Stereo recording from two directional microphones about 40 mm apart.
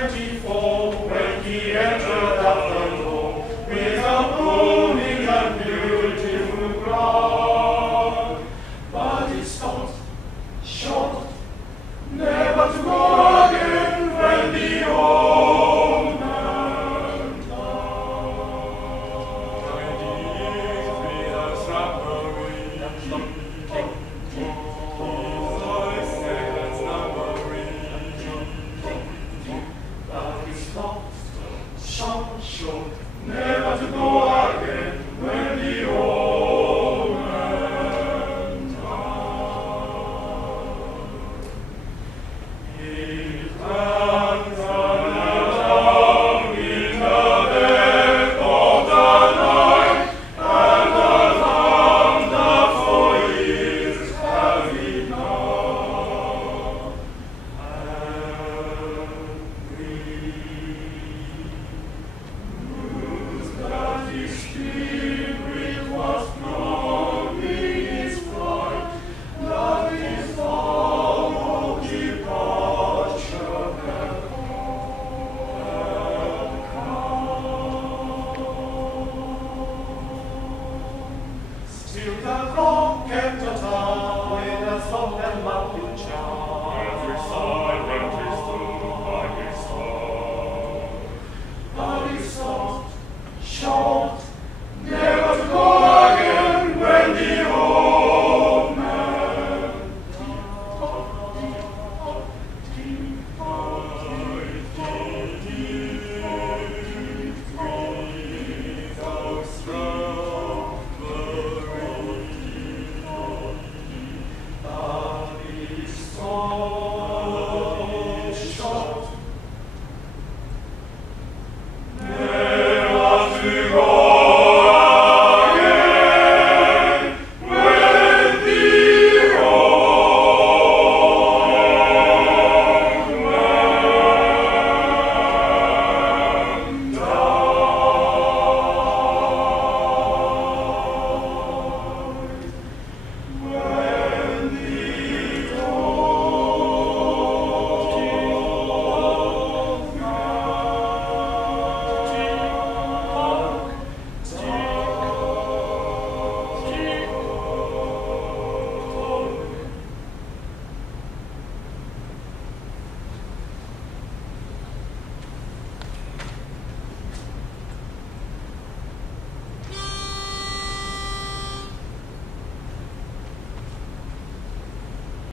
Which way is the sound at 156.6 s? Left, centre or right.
Centre.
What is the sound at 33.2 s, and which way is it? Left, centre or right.
Chant, centre.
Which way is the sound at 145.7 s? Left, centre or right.
Centre.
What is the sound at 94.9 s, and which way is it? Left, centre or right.
Choir, centre.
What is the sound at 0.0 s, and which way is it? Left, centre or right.
Chant, centre.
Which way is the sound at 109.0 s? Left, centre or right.
Centre.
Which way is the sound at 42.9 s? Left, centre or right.
Centre.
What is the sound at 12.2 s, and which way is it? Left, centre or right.
Choir, centre.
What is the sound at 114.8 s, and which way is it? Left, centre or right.
Mantra, centre.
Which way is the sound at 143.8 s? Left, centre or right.
Centre.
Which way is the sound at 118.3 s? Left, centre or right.
Centre.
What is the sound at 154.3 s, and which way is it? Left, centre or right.
Choir, centre.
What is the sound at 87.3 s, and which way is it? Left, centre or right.
Music, centre.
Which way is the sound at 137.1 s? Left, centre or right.
Centre.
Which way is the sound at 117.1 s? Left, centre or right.
Centre.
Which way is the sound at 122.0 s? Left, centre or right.
Centre.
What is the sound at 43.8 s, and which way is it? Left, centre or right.
Chant, centre.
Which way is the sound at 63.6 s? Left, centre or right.
Centre.